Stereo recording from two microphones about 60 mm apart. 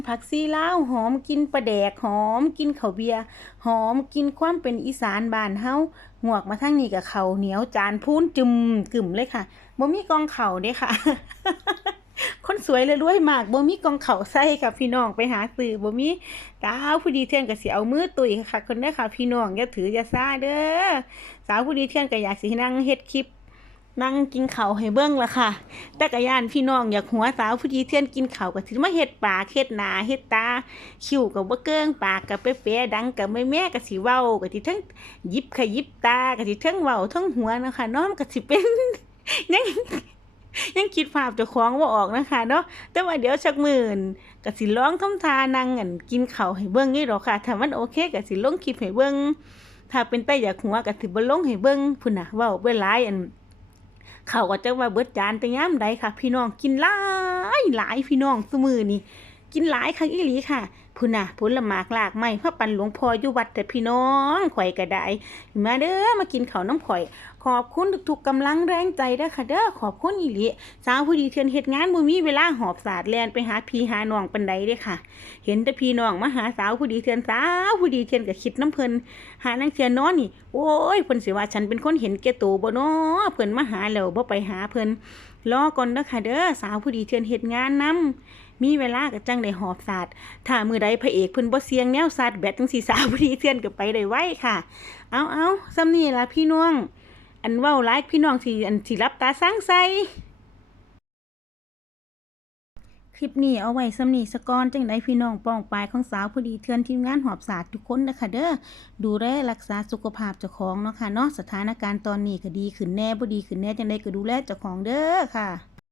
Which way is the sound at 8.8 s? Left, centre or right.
Left.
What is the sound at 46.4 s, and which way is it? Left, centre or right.
A woman's voice, centre.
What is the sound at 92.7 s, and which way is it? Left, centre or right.
A woman's voice, left.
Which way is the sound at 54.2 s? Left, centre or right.
Left.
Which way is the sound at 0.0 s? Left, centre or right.
Centre.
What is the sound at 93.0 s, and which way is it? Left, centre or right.
Speech, left.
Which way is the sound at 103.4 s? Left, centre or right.
Left.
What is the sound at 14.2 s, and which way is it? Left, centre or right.
Speech, left.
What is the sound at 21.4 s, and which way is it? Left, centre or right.
Speech, left.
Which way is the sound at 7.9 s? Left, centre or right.
Left.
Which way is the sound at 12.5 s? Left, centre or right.
Left.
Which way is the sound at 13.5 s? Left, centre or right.
Left.